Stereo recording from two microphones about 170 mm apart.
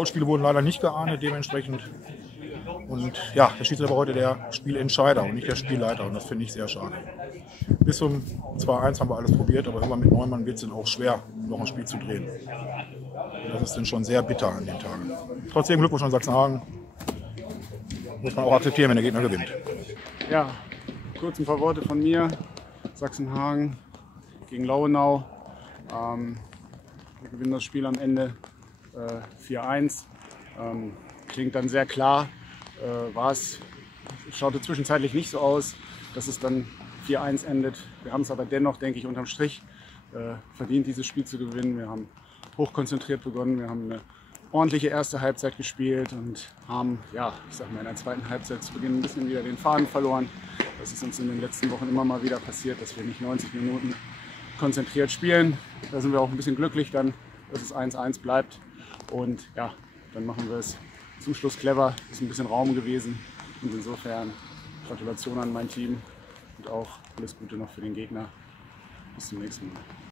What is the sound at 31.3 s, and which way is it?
Speech, 5° left (ahead or behind).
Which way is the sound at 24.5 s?
Centre (ahead or behind).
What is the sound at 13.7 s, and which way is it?
A man's voice, centre (ahead or behind).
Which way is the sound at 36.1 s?
25° left (ahead or behind).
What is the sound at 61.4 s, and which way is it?
Speech, 5° left (ahead or behind).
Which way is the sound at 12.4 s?
45° left (ahead or behind).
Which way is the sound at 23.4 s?
5° left (ahead or behind).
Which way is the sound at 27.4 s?
Centre (ahead or behind).